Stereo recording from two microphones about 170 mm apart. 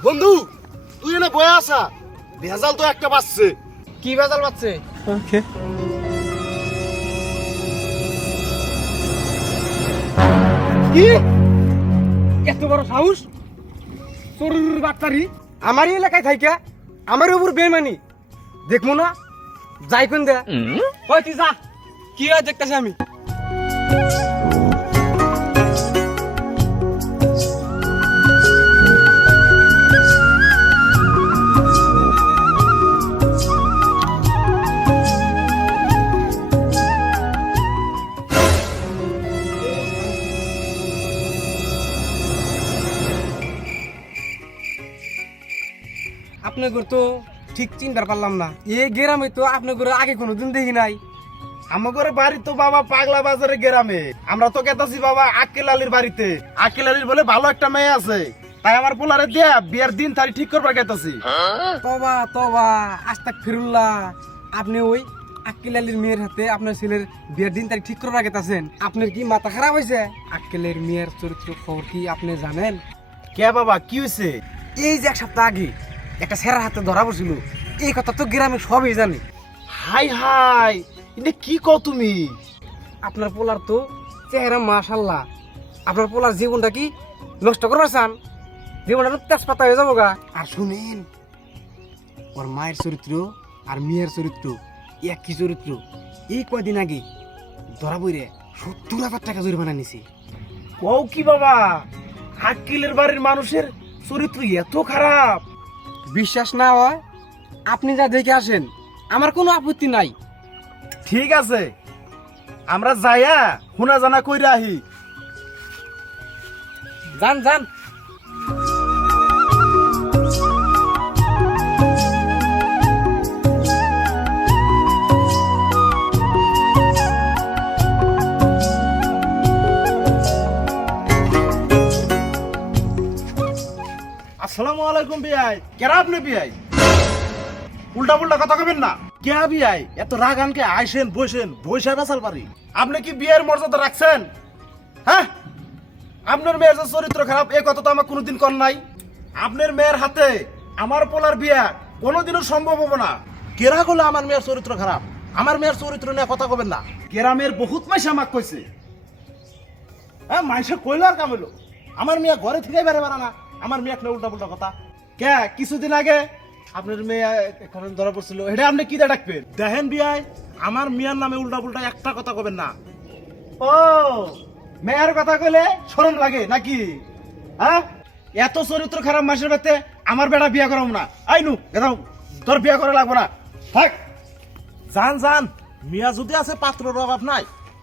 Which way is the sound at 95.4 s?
15° left (ahead or behind).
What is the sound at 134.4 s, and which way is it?
A man's voice, 5° right (ahead or behind).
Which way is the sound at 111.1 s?
10° left (ahead or behind).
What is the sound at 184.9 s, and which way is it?
A man's voice, 15° left (ahead or behind).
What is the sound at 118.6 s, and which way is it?
Music, centre (ahead or behind).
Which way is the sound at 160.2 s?
15° left (ahead or behind).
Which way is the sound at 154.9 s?
25° left (ahead or behind).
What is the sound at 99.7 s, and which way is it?
Speech, 90° left.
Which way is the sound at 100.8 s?
20° left (ahead or behind).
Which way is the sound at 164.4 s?
15° left (ahead or behind).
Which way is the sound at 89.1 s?
10° left (ahead or behind).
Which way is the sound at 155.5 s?
Centre (ahead or behind).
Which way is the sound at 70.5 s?
Centre (ahead or behind).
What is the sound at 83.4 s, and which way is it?
Speech, 20° left (ahead or behind).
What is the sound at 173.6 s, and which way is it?
A man's voice, 5° left (ahead or behind).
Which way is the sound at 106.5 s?
35° left (ahead or behind).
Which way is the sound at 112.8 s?
5° left (ahead or behind).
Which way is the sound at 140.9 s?
Centre (ahead or behind).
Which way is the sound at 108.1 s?
30° left (ahead or behind).